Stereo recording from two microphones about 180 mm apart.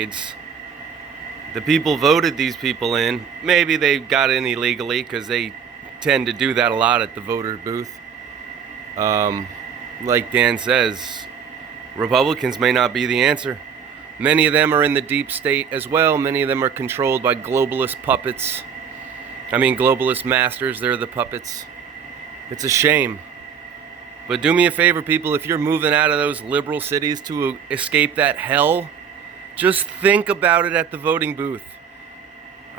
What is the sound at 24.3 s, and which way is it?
A man's voice, 5° right (ahead or behind).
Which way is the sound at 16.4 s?
10° right (ahead or behind).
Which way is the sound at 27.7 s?
5° right (ahead or behind).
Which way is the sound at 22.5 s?
15° right (ahead or behind).